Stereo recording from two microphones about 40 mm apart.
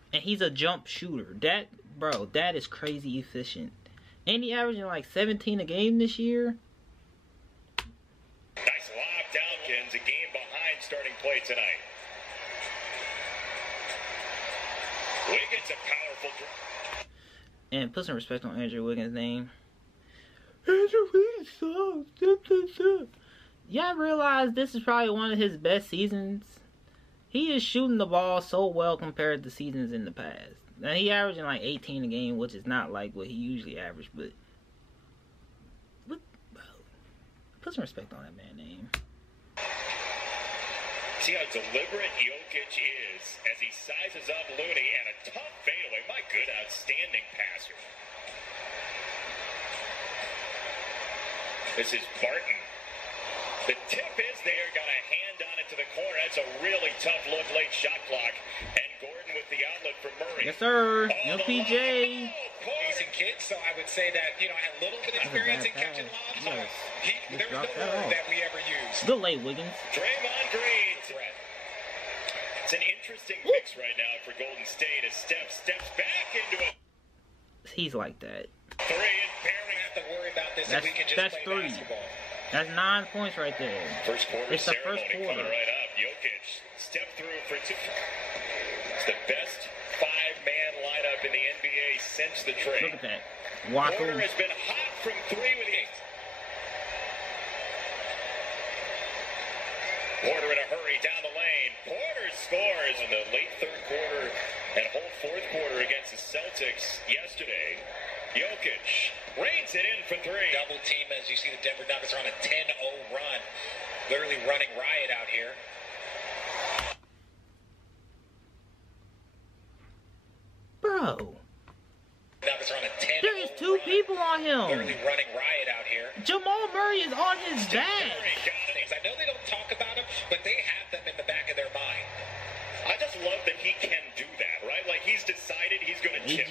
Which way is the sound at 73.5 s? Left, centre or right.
Centre.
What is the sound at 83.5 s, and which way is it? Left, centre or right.
Speech, left.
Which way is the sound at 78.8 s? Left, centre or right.
Left.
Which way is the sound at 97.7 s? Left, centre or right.
Left.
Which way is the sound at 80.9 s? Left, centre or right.
Left.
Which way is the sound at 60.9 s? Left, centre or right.
Left.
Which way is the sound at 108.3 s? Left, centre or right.
Left.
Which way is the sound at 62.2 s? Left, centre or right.
Left.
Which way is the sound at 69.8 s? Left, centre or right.
Left.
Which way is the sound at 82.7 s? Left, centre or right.
Centre.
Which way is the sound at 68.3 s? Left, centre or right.
Left.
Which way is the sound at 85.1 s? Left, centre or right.
Left.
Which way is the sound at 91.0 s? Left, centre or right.
Left.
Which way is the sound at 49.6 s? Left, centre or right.
Left.